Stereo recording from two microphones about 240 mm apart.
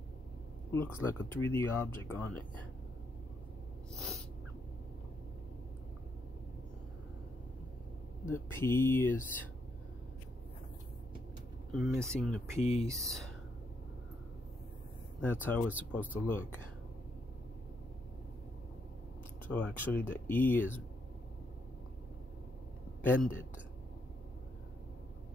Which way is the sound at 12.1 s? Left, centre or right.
Centre.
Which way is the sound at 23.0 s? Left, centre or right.
Centre.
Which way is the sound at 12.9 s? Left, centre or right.
Centre.